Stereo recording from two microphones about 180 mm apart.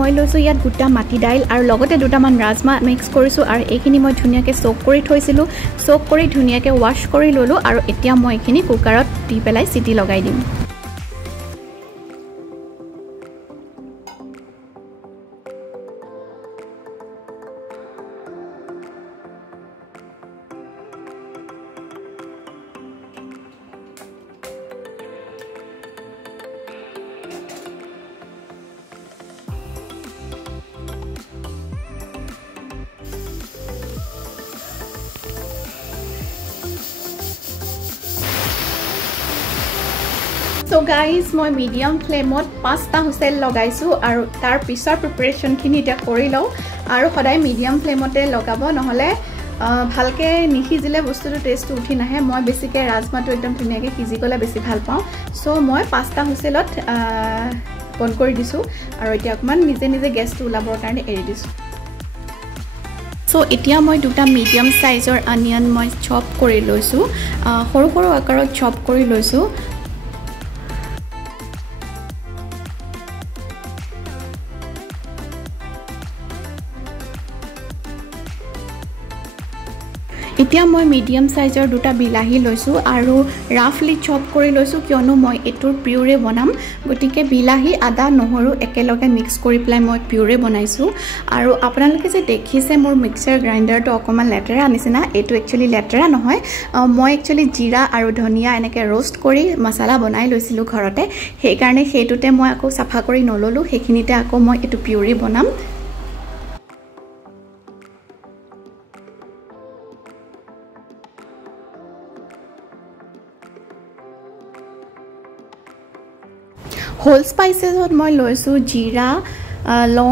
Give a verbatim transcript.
মই লৈছো ইয়াত গোটা মাটি দাইল আৰু লগতে দুটামান ৰাজমা মিক্স কৰিছো আৰু এইখিনি মই ধুনিয়াকে সোক কৰি থৈছিলো সোক কৰি ধুনিয়াকে ওয়াশ কৰি ললো আৰু এতিয়া মই এইখিনি কুকাৰত দি পেলাই সিটি লগাই দিম So guys, মই medium flame ত পাঁচটা হুইসেল লগাইছো আৰু তাৰ পিছৰ প্ৰিপাৰেচন খিনি এটা কৰি লও আৰু সদায় medium flame তে লগাব নহলে ভালকে নিখিজিলে বস্তুটো টেষ্ট উঠি নাহে মই বেছিকে ৰাজমাটো একদম ধুনিয়াকে সিজি গলে বেছি ভাল পাওঁ সো মই পাঁচটা হুইসেলত বন্ধ কৰি দিছো আৰু এতিয়া অকমান নিজে নিজে গেছটো ওলাবৰ কাৰণে এৰি দিছো So এতিয়া মই দুটা মিডিয়াম সাইজৰ অনিয়ন মই চপ কৰি লৈছো সৰু সৰু আকাৰত চপ কৰি লৈছো এতিয়া মই মিডিয়াম সাইজৰ দুটা বিলাহী লৈছো আৰু ৰাফলি চপ কৰি লৈছো কিয়নো মই এটোৰ পিউৰে বনাম গটিকে বিলাহী আদা নহৰু একেলগে মিক্স কৰি প্লাই মই পিউৰে বনাইছো আৰু আপোনালোকে যে দেখিছে মোৰ মিক্সাৰ গ্ৰাইন্ডাৰটো অকমান লেটেৰা আনিছিনা এটো একচুয়ালি লেটেৰা নহয় মই একচুয়ালি জিৰা আৰু ধনিয়া এনেকে रोस्ट কৰি মছলা বনাই লৈছিলো ঘৰতে সেই কাৰণে হেতুতে মই আকৌ সাফা কৰি নললো হেখিনিতে আকৌ মই এটো পিউৰে বনাম Whole spices और मैं लोइसु जीरा लौंग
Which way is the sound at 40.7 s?
10° left (ahead or behind).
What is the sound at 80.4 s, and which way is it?
A woman's voice, 30° right (ahead or behind).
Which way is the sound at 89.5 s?
30° right (ahead or behind).